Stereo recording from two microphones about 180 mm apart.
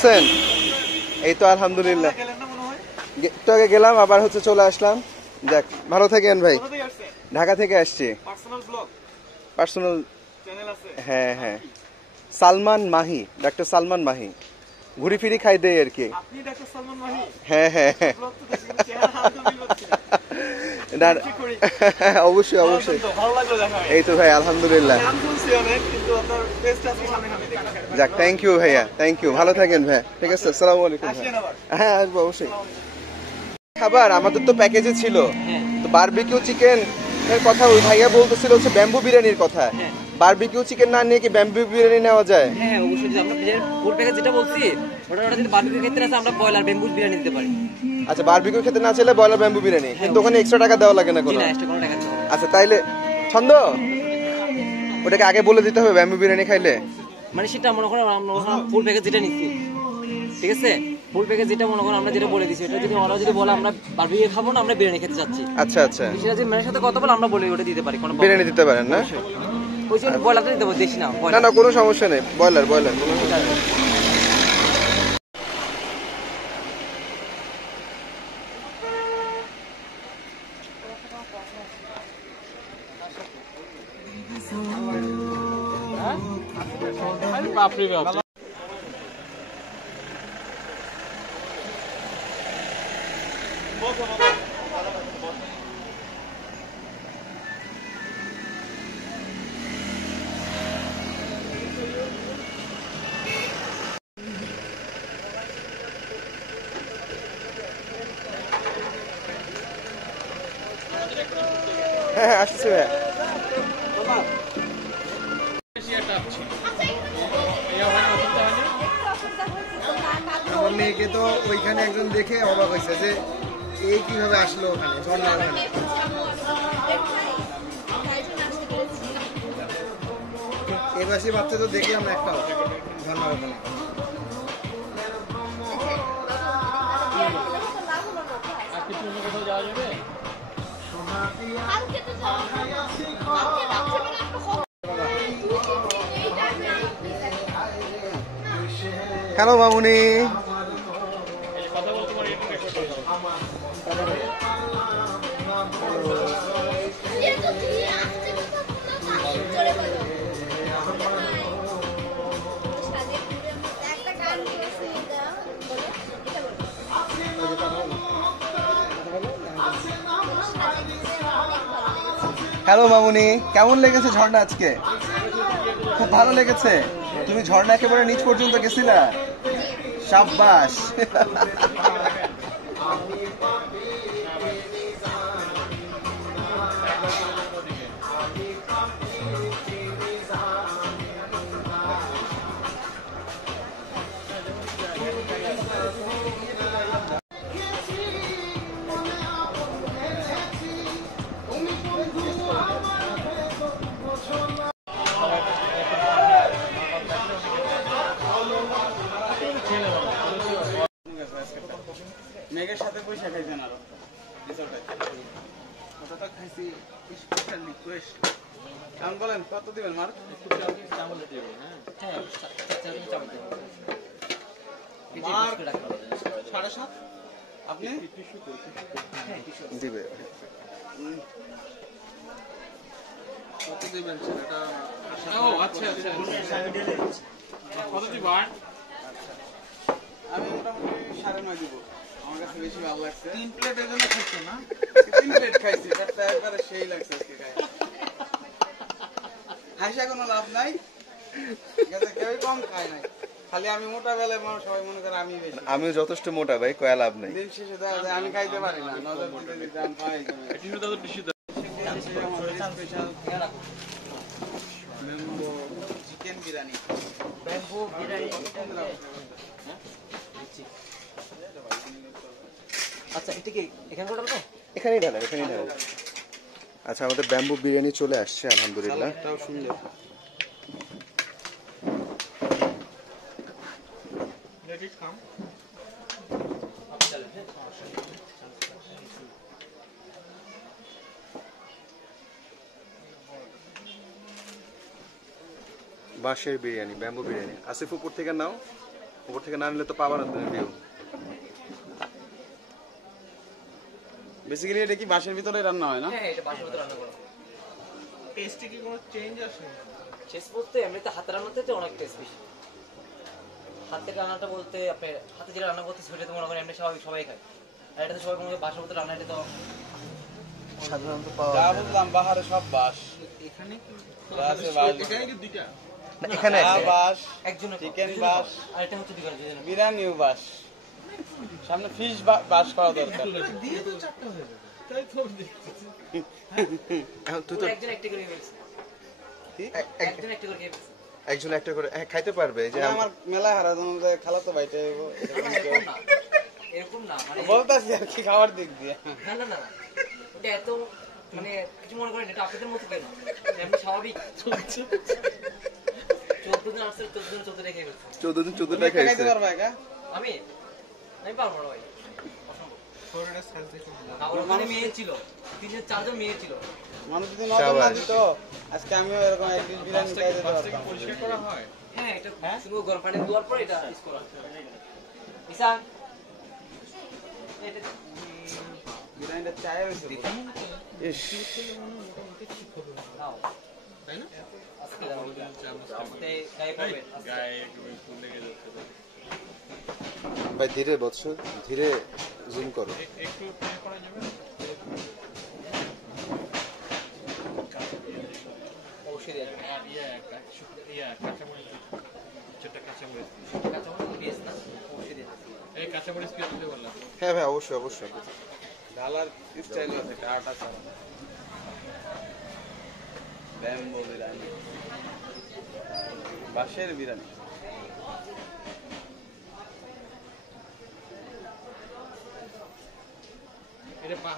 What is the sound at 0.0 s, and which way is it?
Speech, 5° right (ahead or behind).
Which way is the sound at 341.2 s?
Centre (ahead or behind).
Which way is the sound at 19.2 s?
15° right (ahead or behind).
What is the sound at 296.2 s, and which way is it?
Speech, 10° left (ahead or behind).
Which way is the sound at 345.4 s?
Centre (ahead or behind).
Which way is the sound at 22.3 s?
25° right (ahead or behind).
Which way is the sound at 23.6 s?
10° right (ahead or behind).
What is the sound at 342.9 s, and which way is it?
A man's voice, 45° right (ahead or behind).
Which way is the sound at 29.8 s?
30° right (ahead or behind).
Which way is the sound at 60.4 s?
45° right (ahead or behind).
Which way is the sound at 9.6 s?
10° left (ahead or behind).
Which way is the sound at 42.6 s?
50° right (ahead or behind).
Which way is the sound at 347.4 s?
45° right (ahead or behind).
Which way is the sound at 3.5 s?
15° left (ahead or behind).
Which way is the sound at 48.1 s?
5° left (ahead or behind).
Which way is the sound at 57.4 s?
45° right (ahead or behind).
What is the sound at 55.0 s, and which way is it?
A man's voice, 10° left (ahead or behind).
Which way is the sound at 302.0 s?
Centre (ahead or behind).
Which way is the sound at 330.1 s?
40° right (ahead or behind).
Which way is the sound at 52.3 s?
15° left (ahead or behind).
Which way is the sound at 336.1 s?
45° right (ahead or behind).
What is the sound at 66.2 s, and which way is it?
A man's voice, 20° right (ahead or behind).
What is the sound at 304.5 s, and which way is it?
A man's voice, 50° right (ahead or behind).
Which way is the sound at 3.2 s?
25° left (ahead or behind).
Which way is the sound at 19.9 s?
5° left (ahead or behind).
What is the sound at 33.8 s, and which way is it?
Speech, 5° left (ahead or behind).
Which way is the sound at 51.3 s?
45° right (ahead or behind).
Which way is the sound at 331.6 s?
35° right (ahead or behind).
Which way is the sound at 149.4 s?
15° right (ahead or behind).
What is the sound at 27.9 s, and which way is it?
Speech, 10° right (ahead or behind).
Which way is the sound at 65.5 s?
5° right (ahead or behind).